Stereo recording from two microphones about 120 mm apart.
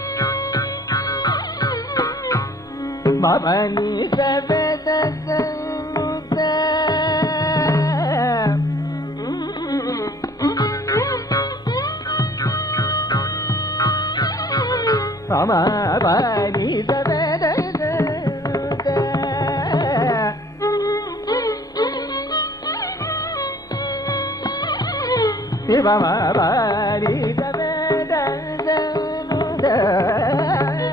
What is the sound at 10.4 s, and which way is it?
Music, 30° left (ahead or behind).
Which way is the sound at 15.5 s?
30° left (ahead or behind).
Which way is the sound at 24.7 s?
30° left (ahead or behind).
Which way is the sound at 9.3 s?
25° left (ahead or behind).